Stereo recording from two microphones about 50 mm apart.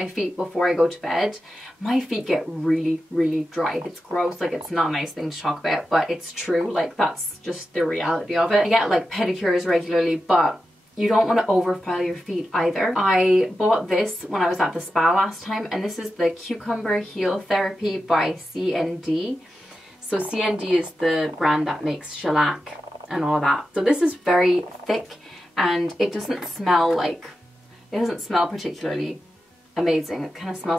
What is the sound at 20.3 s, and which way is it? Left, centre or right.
Speech, centre.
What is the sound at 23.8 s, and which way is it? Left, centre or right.
Speech, right.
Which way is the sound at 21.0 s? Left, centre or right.
Centre.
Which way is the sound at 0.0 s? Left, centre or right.
Centre.